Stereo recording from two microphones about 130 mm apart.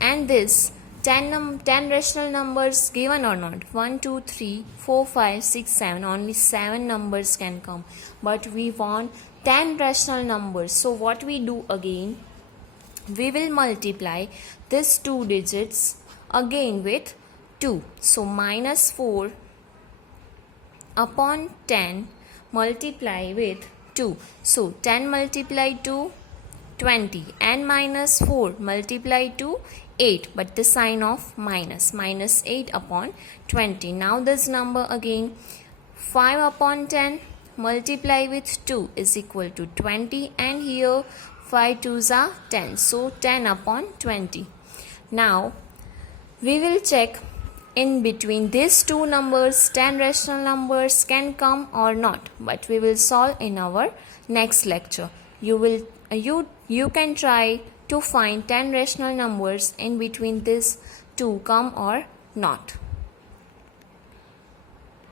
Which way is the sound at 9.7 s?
25° left (ahead or behind).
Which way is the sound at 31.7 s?
90° left.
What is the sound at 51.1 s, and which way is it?
A woman's voice, 90° left.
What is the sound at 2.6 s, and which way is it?
A woman's voice, 90° left.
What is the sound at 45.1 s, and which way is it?
A woman's voice, 90° left.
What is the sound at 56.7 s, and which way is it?
A woman's voice, 90° left.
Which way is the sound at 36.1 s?
90° left.